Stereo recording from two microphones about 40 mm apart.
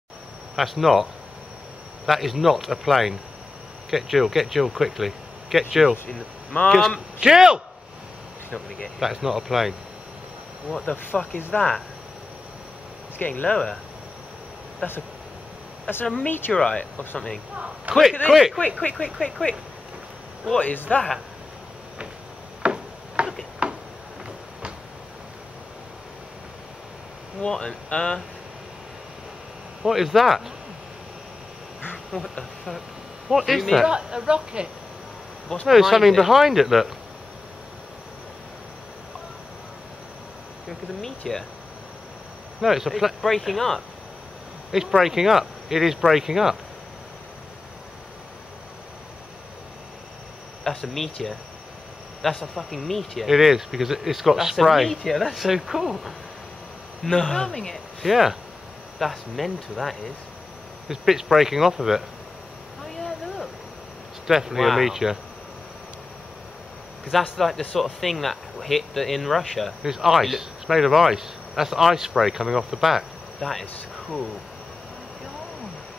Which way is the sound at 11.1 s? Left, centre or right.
Centre.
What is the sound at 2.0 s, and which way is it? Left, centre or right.
Speech, centre.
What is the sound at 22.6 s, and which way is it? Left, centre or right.
Tick-tock, right.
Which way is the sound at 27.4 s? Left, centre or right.
Centre.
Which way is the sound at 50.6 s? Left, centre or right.
Centre.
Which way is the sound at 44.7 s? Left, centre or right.
Centre.